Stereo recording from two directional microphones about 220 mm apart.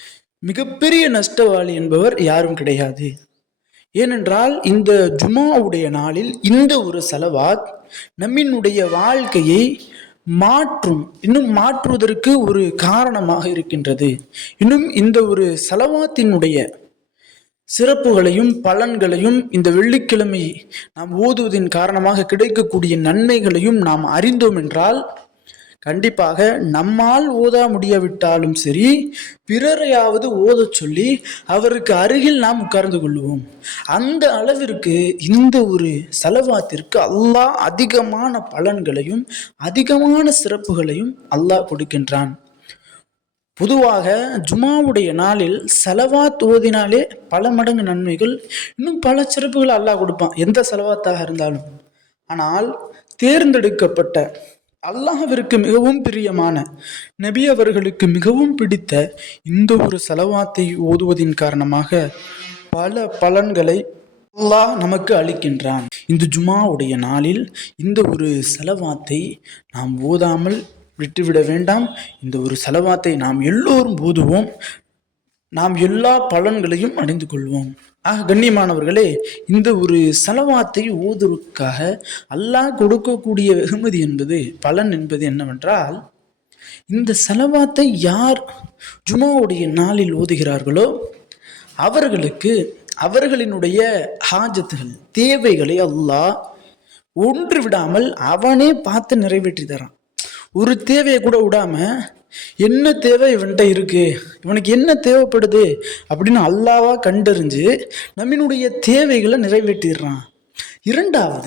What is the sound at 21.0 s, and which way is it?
Speech, 40° left (ahead or behind).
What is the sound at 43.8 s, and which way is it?
Speech, 40° left (ahead or behind).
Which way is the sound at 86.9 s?
40° left (ahead or behind).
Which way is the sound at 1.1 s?
60° left (ahead or behind).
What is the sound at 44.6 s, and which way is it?
A man's voice, 35° left (ahead or behind).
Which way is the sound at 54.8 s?
25° left (ahead or behind).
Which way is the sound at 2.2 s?
40° left (ahead or behind).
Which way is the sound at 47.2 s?
45° left (ahead or behind).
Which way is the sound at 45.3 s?
65° left (ahead or behind).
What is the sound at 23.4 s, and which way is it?
Speech, 45° left (ahead or behind).